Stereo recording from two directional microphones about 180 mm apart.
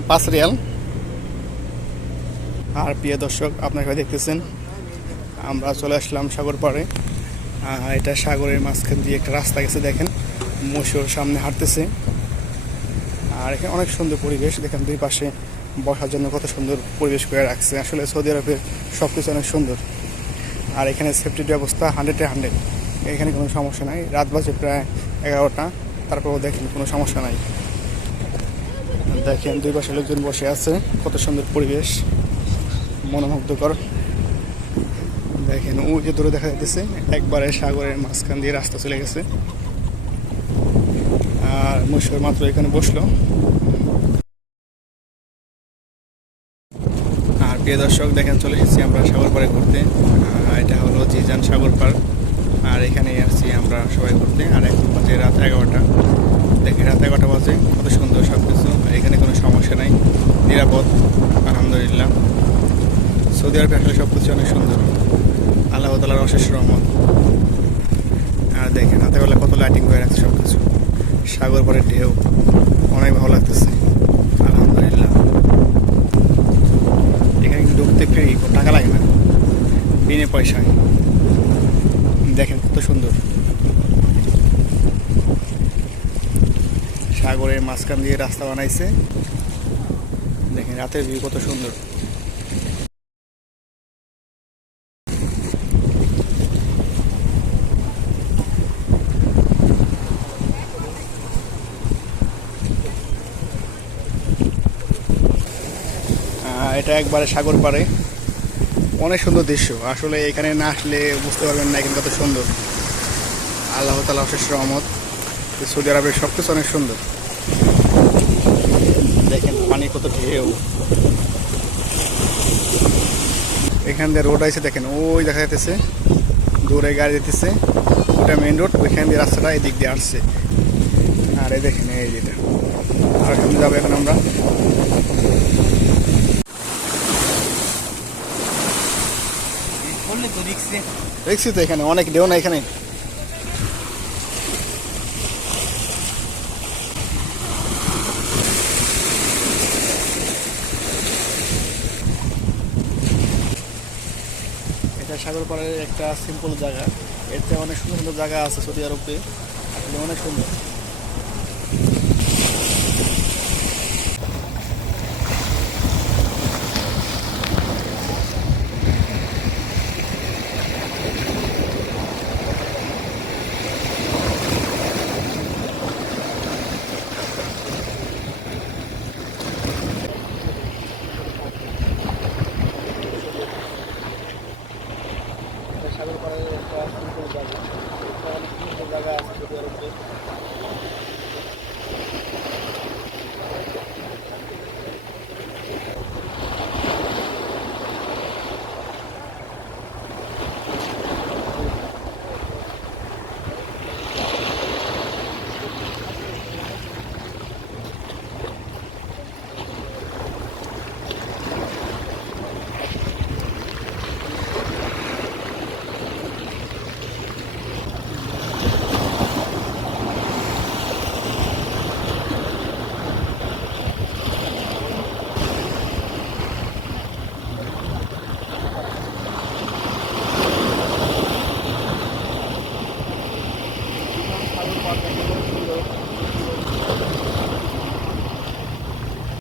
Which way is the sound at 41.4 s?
Centre (ahead or behind).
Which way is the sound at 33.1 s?
Centre (ahead or behind).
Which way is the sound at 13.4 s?
5° left (ahead or behind).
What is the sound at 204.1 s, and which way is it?
Waves, 30° left (ahead or behind).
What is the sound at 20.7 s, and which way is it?
Speech, centre (ahead or behind).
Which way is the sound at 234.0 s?
45° right (ahead or behind).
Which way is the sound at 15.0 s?
5° left (ahead or behind).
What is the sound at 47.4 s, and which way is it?
Boat, centre (ahead or behind).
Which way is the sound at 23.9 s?
Centre (ahead or behind).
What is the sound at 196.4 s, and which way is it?
Waves, 30° left (ahead or behind).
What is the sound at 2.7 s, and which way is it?
Speech, 5° left (ahead or behind).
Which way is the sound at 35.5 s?
Centre (ahead or behind).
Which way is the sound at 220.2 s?
30° right (ahead or behind).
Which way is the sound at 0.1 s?
Centre (ahead or behind).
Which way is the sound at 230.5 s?
30° right (ahead or behind).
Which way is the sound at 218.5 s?
35° right (ahead or behind).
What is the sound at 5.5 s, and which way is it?
Speech, centre (ahead or behind).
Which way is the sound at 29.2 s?
Centre (ahead or behind).